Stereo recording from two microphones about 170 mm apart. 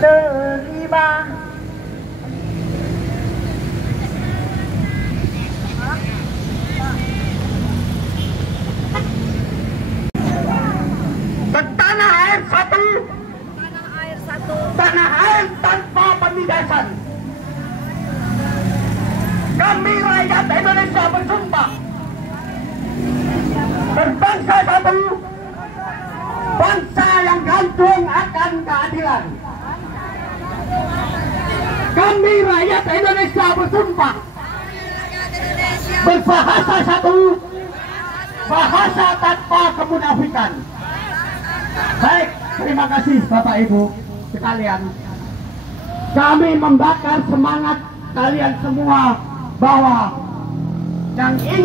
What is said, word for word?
Terima. Tanah air satu. Tanah air satu. Tanah air tanpa penindasan. Kami rakyat Indonesia bersumpah berbangsa satu, bangsa yang gantung akan keadilan. Kami rakyat Indonesia bersumpah berbahasa satu, bahasa tanpa kemunafikan. Baik, terima kasih Bapak Ibu sekalian. Kami membakar semangat kalian semua bahwa yang ingin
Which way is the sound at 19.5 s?
20° right (ahead or behind).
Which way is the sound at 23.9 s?
20° right (ahead or behind).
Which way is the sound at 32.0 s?
35° left (ahead or behind).